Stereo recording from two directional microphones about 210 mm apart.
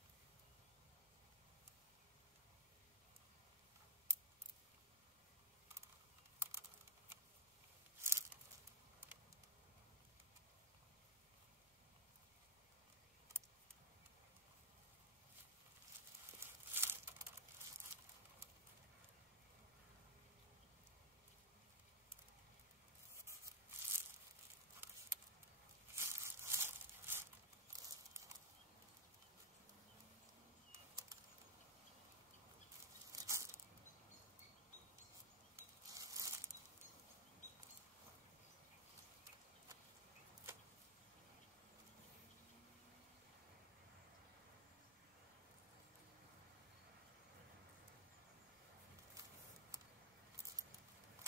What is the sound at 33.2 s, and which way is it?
Biting, 15° right (ahead or behind).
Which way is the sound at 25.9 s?
10° right (ahead or behind).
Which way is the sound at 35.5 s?
15° right (ahead or behind).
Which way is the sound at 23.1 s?
15° right (ahead or behind).